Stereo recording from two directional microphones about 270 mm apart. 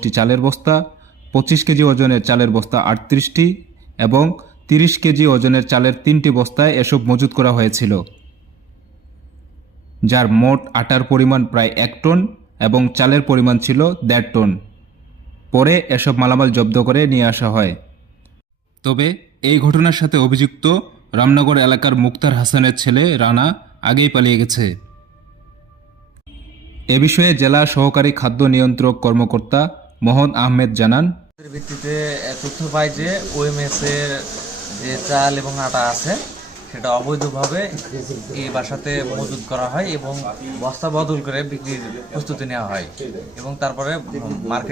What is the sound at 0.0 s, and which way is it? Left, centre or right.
Speech, centre.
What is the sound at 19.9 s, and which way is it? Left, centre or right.
Speech, centre.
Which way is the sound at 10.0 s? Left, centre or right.
Centre.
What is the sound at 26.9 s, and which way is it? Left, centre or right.
A man's voice, centre.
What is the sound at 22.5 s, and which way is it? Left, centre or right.
A man's voice, centre.